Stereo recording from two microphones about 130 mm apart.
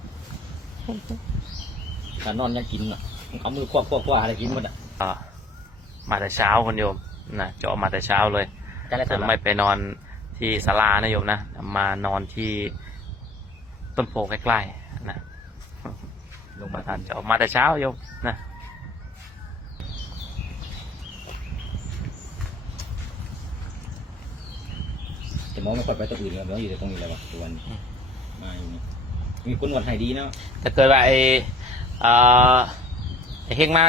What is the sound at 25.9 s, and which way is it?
Speech, 75° right (ahead or behind).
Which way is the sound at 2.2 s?
35° right (ahead or behind).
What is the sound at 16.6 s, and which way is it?
Speech, 15° right (ahead or behind).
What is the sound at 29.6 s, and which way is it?
Speech, 60° right (ahead or behind).